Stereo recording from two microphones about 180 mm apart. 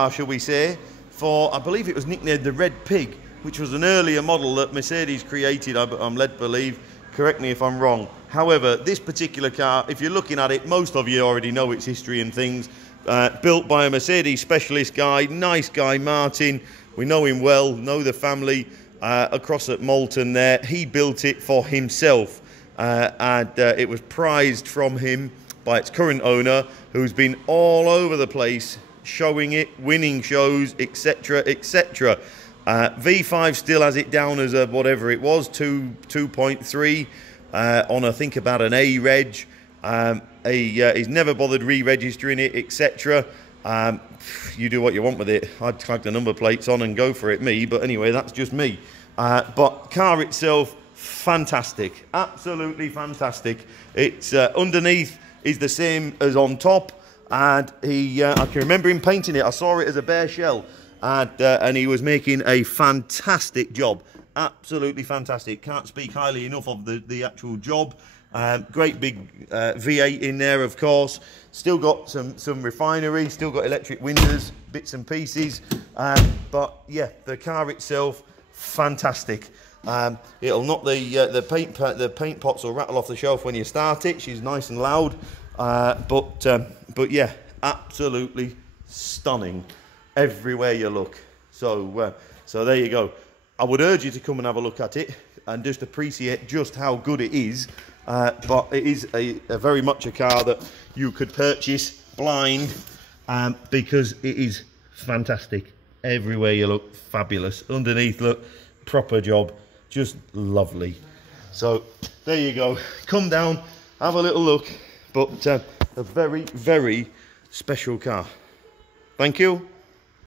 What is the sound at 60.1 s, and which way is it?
A man's voice, 10° right (ahead or behind).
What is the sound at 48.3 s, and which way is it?
A man's voice, 10° left (ahead or behind).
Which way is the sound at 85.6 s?
5° left (ahead or behind).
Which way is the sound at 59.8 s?
10° right (ahead or behind).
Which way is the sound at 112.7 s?
15° left (ahead or behind).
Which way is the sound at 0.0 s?
Centre (ahead or behind).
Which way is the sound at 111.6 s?
5° right (ahead or behind).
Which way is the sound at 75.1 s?
15° left (ahead or behind).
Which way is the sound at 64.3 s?
20° right (ahead or behind).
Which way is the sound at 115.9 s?
10° right (ahead or behind).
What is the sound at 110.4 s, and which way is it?
Speech, 55° right (ahead or behind).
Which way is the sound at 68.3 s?
25° right (ahead or behind).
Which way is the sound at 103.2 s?
10° right (ahead or behind).